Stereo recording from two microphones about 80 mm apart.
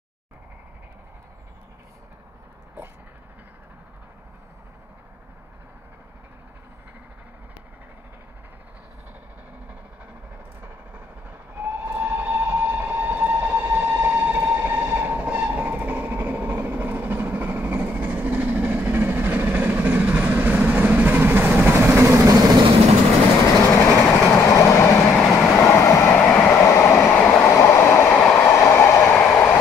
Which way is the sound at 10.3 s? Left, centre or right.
Right.